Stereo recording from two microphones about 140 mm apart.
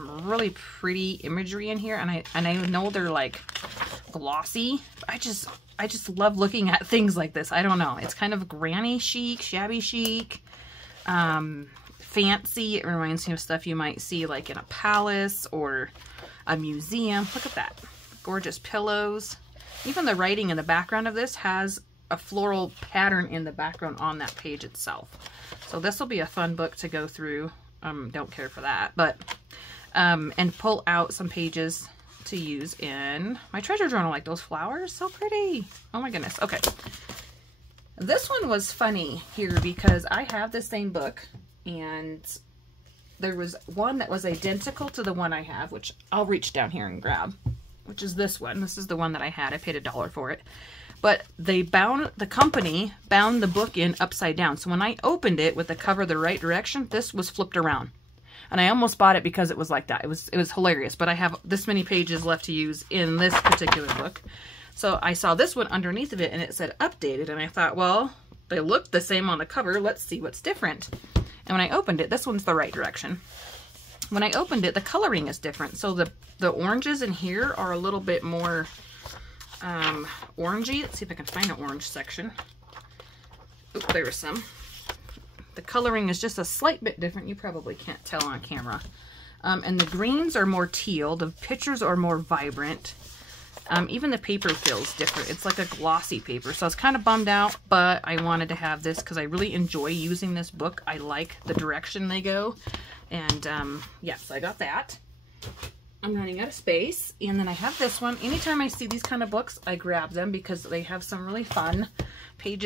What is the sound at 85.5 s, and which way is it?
Speech, centre (ahead or behind).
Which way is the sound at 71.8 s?
15° right (ahead or behind).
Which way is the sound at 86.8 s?
20° left (ahead or behind).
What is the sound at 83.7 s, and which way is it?
Speech, 5° right (ahead or behind).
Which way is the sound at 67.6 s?
5° left (ahead or behind).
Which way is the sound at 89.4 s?
30° left (ahead or behind).